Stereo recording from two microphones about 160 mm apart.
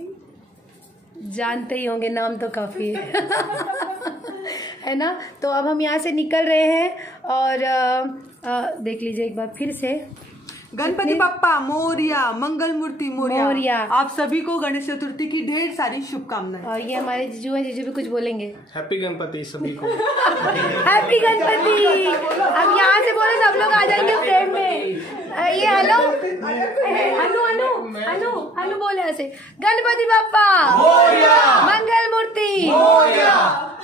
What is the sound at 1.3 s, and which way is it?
A woman's voice, 5° left (ahead or behind).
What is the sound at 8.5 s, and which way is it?
A woman's voice, 5° left (ahead or behind).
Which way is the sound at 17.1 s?
5° left (ahead or behind).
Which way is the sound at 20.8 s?
10° left (ahead or behind).